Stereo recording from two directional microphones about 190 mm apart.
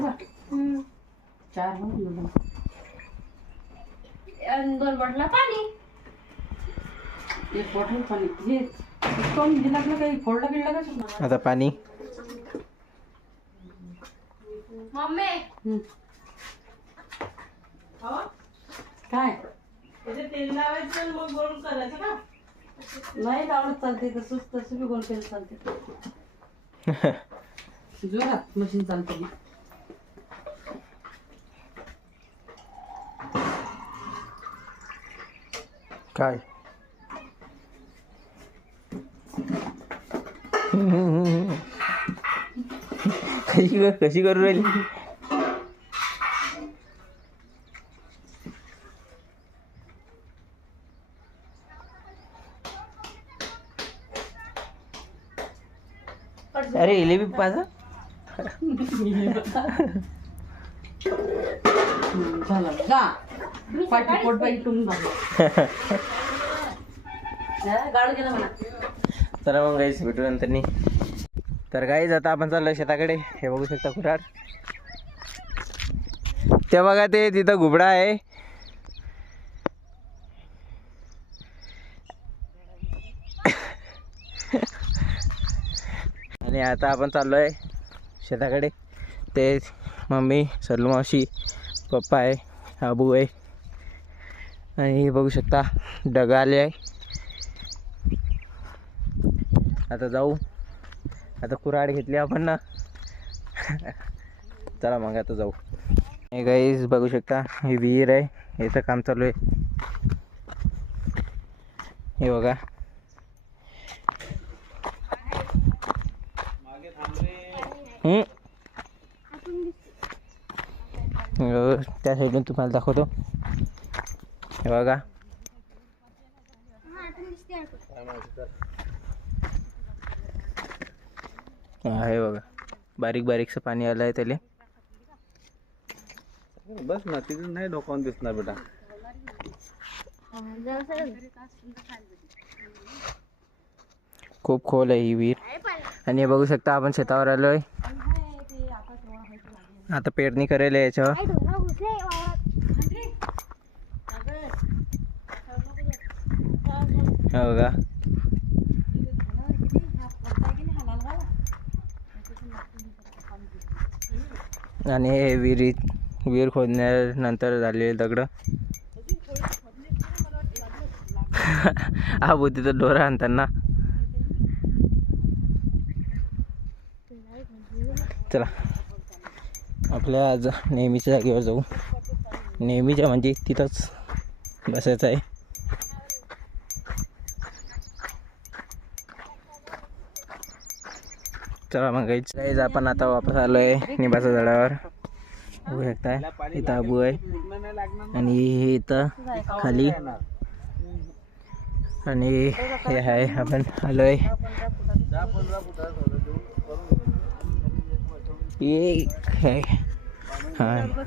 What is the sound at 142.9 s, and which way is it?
Filing, 50° left (ahead or behind).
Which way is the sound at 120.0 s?
30° left (ahead or behind).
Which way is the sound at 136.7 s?
30° left (ahead or behind).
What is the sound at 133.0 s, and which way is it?
Speech, centre (ahead or behind).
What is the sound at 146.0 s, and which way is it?
Speech, 10° right (ahead or behind).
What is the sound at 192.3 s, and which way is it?
Speech, 20° right (ahead or behind).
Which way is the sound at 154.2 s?
45° left (ahead or behind).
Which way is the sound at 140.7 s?
35° left (ahead or behind).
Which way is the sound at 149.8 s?
Centre (ahead or behind).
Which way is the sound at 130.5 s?
10° left (ahead or behind).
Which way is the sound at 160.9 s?
20° left (ahead or behind).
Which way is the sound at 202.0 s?
15° right (ahead or behind).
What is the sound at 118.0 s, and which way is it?
Speech, 30° right (ahead or behind).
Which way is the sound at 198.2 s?
40° right (ahead or behind).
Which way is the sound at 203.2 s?
5° right (ahead or behind).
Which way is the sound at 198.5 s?
25° right (ahead or behind).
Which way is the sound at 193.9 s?
10° right (ahead or behind).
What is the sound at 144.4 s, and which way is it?
Speech, centre (ahead or behind).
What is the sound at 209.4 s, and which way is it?
Speech, 40° right (ahead or behind).